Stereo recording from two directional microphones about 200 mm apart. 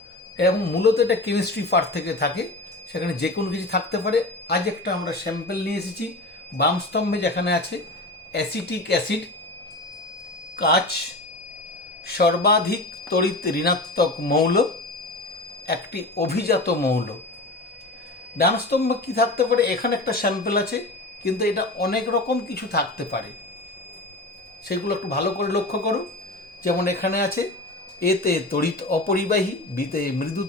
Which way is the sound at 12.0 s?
50° left (ahead or behind).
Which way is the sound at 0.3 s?
55° left (ahead or behind).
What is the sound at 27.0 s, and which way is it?
Speech, 50° left (ahead or behind).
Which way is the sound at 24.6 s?
50° left (ahead or behind).